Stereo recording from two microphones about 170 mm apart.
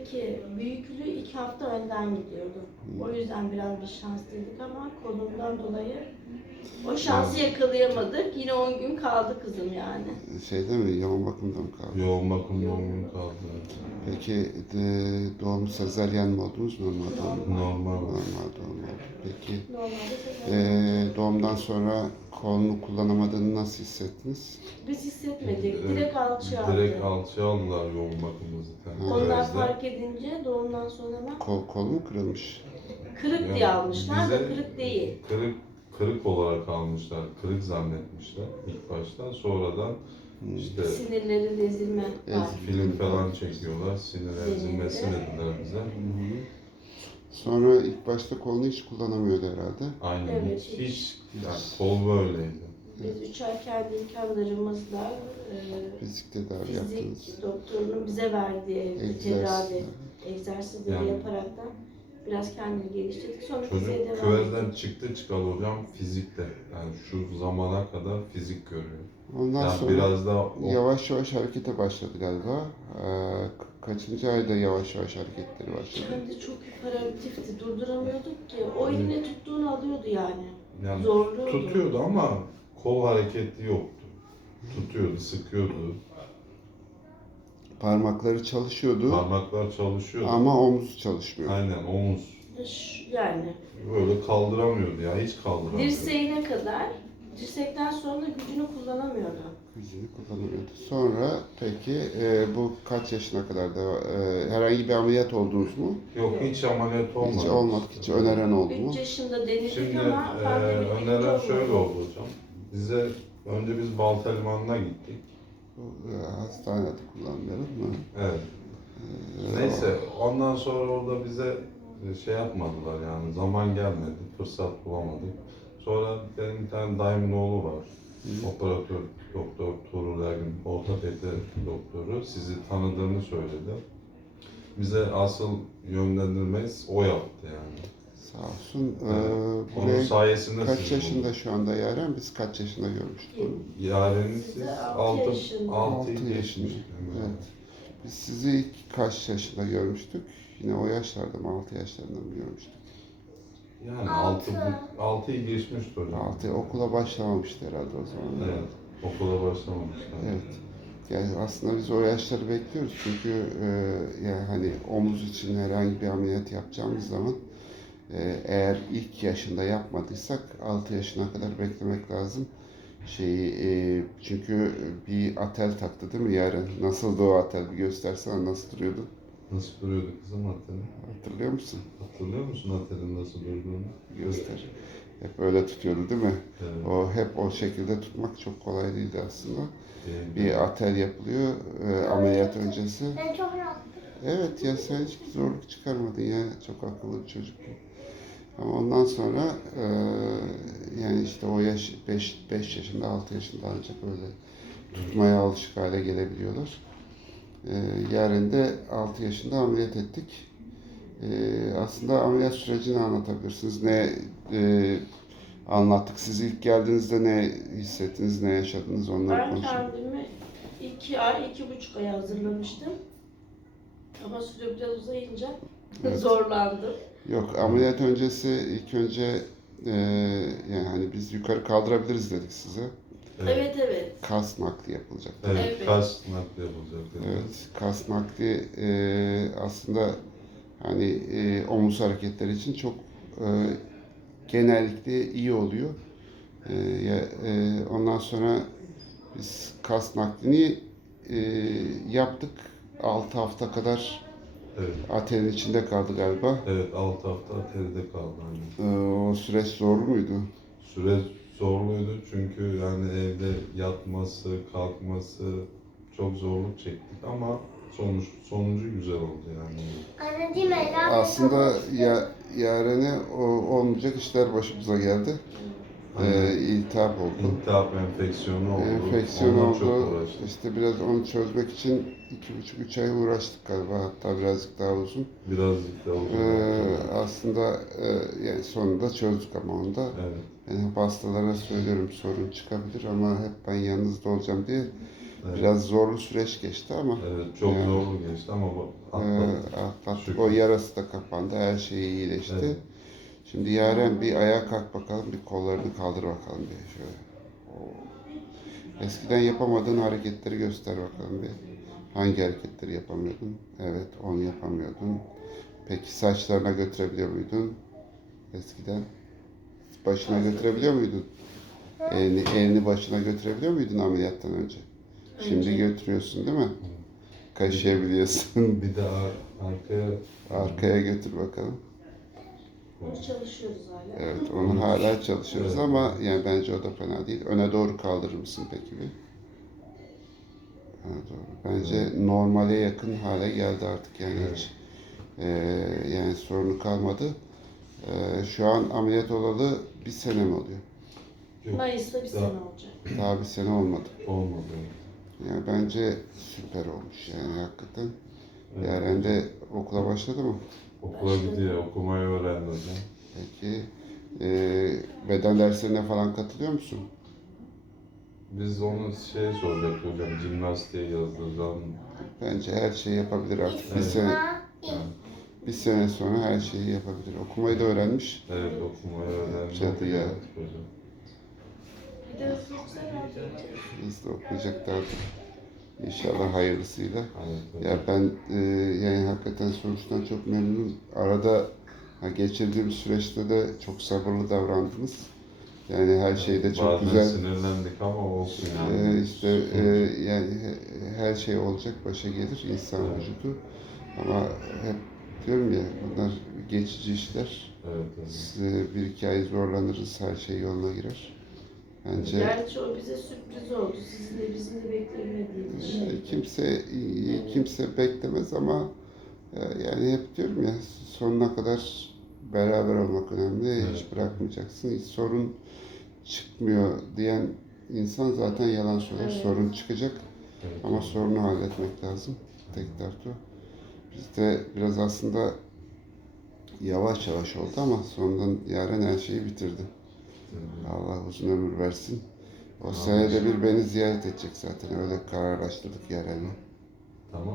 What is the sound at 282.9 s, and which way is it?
Speech, 25° right (ahead or behind).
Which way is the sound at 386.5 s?
25° right (ahead or behind).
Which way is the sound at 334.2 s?
25° right (ahead or behind).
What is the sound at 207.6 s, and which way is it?
Speech, 25° right (ahead or behind).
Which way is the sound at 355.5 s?
25° right (ahead or behind).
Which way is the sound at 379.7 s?
25° right (ahead or behind).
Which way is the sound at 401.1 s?
25° right (ahead or behind).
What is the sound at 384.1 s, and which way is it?
Speech, 25° right (ahead or behind).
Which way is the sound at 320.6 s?
20° right (ahead or behind).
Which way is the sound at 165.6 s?
25° right (ahead or behind).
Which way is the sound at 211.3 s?
25° right (ahead or behind).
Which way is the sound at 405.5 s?
25° right (ahead or behind).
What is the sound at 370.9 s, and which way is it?
Speech, 20° right (ahead or behind).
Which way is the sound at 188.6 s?
20° right (ahead or behind).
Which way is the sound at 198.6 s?
20° right (ahead or behind).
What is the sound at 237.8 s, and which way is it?
Speech, 15° right (ahead or behind).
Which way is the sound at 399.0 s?
25° right (ahead or behind).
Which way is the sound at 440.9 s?
25° right (ahead or behind).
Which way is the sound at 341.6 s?
20° right (ahead or behind).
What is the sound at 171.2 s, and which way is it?
Speech, 20° right (ahead or behind).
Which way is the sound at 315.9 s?
20° right (ahead or behind).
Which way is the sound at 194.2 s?
20° right (ahead or behind).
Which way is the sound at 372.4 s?
20° right (ahead or behind).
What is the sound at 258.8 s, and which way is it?
Speech, 20° right (ahead or behind).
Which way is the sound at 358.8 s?
20° right (ahead or behind).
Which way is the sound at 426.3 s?
25° right (ahead or behind).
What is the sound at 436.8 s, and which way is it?
Speech, 25° right (ahead or behind).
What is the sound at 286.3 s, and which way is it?
Speech, 25° right (ahead or behind).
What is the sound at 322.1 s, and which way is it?
Speech, 20° right (ahead or behind).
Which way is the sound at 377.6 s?
25° right (ahead or behind).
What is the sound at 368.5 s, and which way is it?
Speech, 20° right (ahead or behind).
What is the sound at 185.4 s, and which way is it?
Speech, 25° right (ahead or behind).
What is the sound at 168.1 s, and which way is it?
Speech, 20° right (ahead or behind).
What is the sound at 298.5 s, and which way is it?
Speech, 20° right (ahead or behind).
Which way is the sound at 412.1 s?
25° right (ahead or behind).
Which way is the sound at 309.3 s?
20° right (ahead or behind).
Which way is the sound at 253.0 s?
20° right (ahead or behind).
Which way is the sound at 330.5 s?
25° right (ahead or behind).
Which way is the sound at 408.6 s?
25° right (ahead or behind).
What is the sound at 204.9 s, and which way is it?
Speech, 20° right (ahead or behind).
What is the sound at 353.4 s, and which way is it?
Speech, 25° right (ahead or behind).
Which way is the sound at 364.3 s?
25° right (ahead or behind).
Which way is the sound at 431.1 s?
25° right (ahead or behind).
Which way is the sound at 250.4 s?
20° right (ahead or behind).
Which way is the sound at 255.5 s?
20° right (ahead or behind).